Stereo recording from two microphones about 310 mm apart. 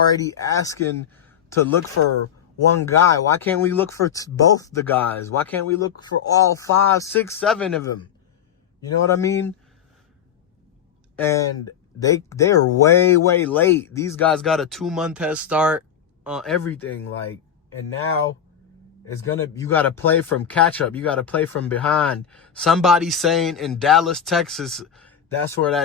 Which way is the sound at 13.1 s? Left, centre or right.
Centre.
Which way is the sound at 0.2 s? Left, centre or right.
Centre.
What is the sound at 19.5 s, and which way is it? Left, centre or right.
Speech, centre.